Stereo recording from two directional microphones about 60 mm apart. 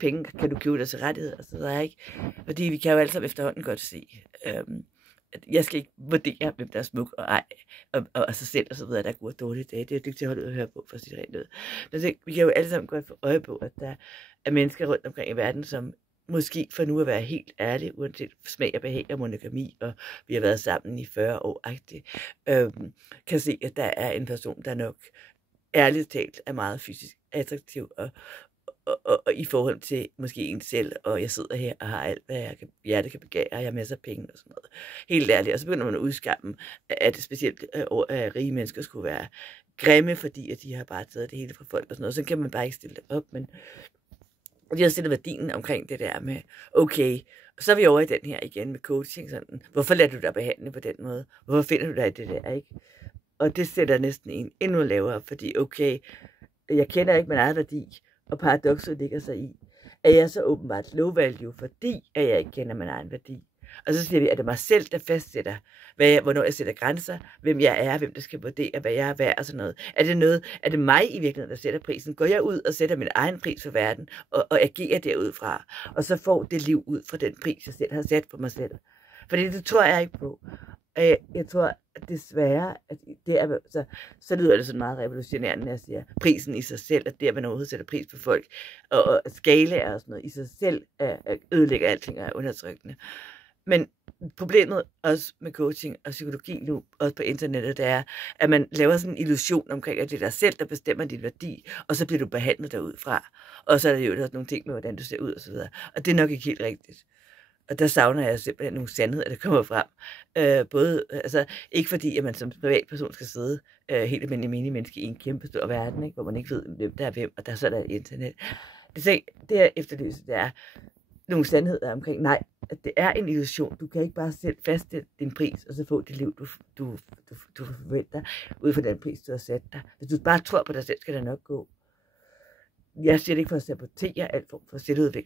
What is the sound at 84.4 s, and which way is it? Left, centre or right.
Speech, left.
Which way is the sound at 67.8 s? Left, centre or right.
Centre.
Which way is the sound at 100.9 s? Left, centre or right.
Left.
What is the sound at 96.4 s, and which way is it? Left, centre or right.
Speech, left.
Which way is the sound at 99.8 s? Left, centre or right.
Left.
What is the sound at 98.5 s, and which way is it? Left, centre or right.
Speech, left.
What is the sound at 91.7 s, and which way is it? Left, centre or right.
Speech, left.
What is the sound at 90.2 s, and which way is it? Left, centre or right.
Speech, left.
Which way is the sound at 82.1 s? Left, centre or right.
Left.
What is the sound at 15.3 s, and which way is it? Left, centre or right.
Speech, left.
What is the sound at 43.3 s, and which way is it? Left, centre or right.
Speech, left.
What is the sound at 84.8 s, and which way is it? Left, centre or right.
Speech, left.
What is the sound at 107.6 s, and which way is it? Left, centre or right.
Speech, centre.